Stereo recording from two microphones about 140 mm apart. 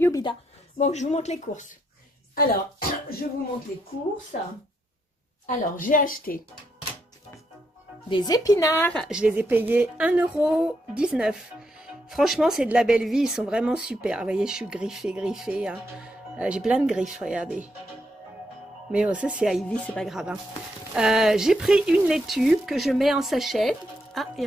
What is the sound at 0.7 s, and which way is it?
Speech, 55° left (ahead or behind).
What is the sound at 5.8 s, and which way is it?
A woman's voice, 75° left (ahead or behind).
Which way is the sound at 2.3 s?
90° left.